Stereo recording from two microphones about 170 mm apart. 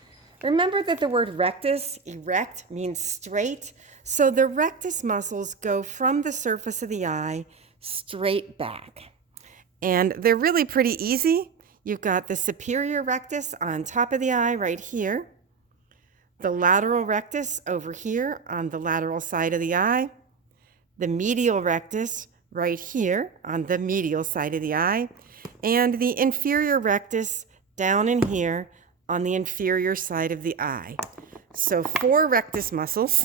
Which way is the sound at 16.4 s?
50° right (ahead or behind).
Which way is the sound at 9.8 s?
60° right (ahead or behind).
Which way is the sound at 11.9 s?
50° right (ahead or behind).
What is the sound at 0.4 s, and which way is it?
A woman's voice, 30° right (ahead or behind).